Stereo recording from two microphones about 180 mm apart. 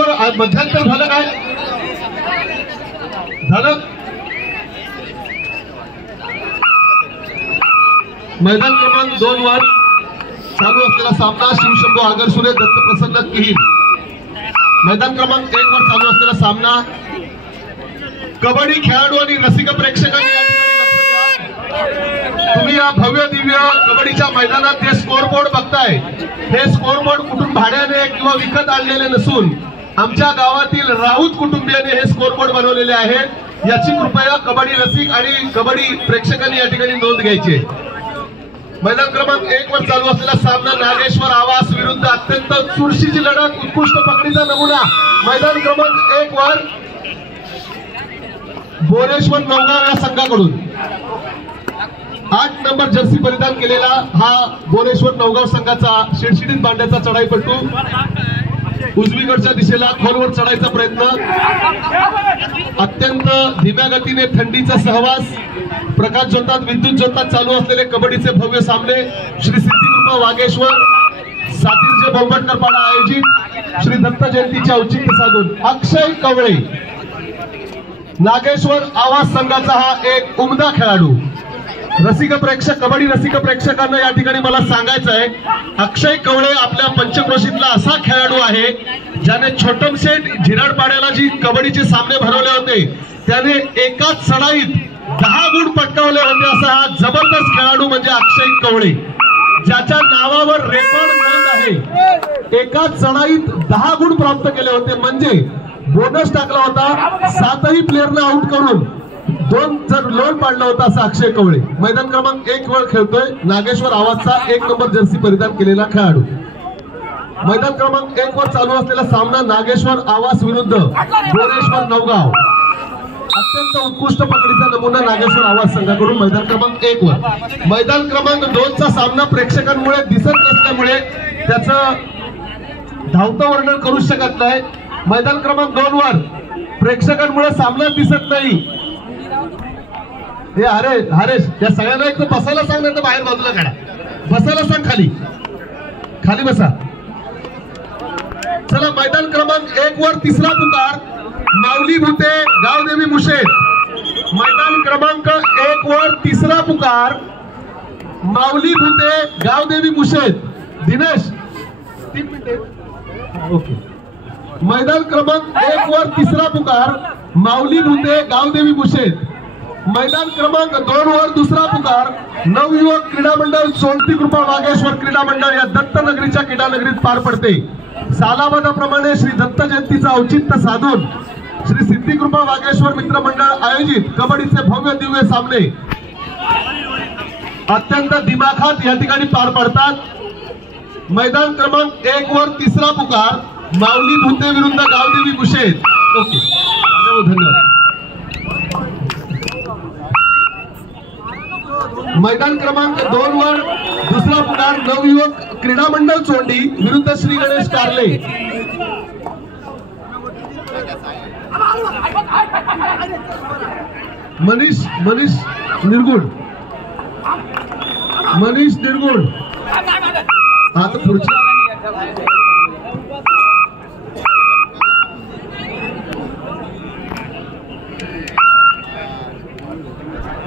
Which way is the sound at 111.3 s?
30° left (ahead or behind).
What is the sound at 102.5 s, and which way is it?
A man's voice, 25° left (ahead or behind).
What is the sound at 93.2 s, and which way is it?
A man's voice, 15° left (ahead or behind).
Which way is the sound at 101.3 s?
90° right.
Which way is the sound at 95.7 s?
15° left (ahead or behind).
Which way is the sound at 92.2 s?
15° left (ahead or behind).